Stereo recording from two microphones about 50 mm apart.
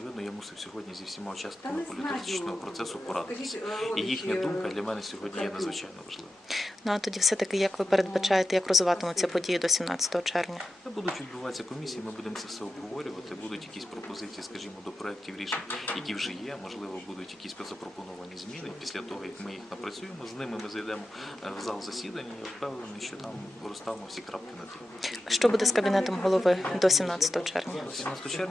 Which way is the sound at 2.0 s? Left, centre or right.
Centre.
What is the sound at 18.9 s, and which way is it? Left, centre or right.
Speech, centre.